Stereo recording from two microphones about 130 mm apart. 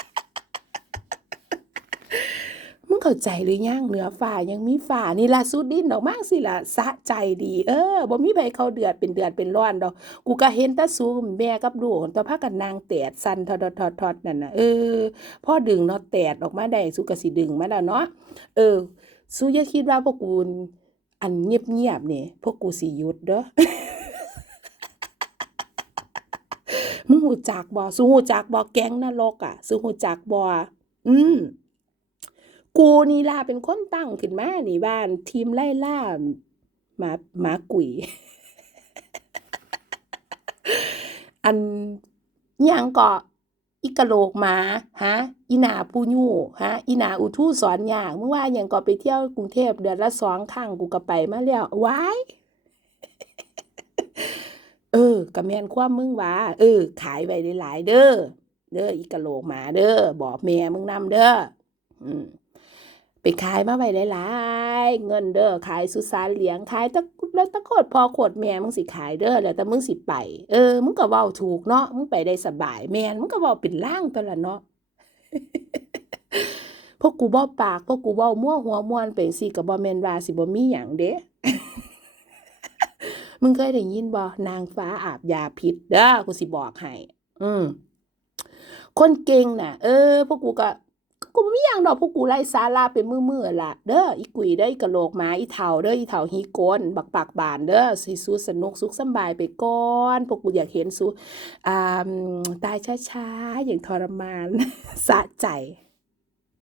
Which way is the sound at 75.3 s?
45° right (ahead or behind).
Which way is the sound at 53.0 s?
40° right (ahead or behind).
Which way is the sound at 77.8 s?
20° right (ahead or behind).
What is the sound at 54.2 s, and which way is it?
A woman's voice, 50° right (ahead or behind).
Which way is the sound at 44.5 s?
40° right (ahead or behind).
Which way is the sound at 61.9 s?
40° right (ahead or behind).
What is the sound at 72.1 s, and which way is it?
Speech, 45° right (ahead or behind).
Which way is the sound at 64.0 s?
45° right (ahead or behind).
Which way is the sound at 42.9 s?
30° right (ahead or behind).